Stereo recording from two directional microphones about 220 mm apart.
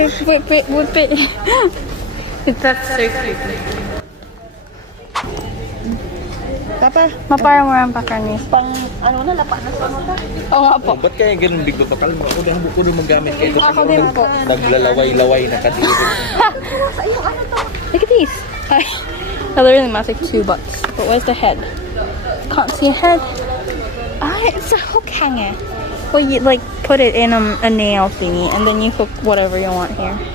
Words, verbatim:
Whip it, whip it. That's so cute. Papa, maparang mo ang pakanis. Pang ano na, lapa na sa ano ta? Oo nga po. Ba't kaya ganun big bakal mo? Ako din buko rin magamit kayo. Ako din po. Naglalaway-laway na kadiri. Sa iyo, ano to? Look at these. Hi. Now they're really massive two butts. But where's the head? Can't see a head. Ah, it's a hook hanger. Well, you like put it in a, a nail thingy and then you hook whatever you want here.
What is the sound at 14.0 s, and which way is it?
Speech, 55° left (ahead or behind).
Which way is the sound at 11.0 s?
55° left (ahead or behind).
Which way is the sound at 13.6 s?
35° left (ahead or behind).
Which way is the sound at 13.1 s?
45° left (ahead or behind).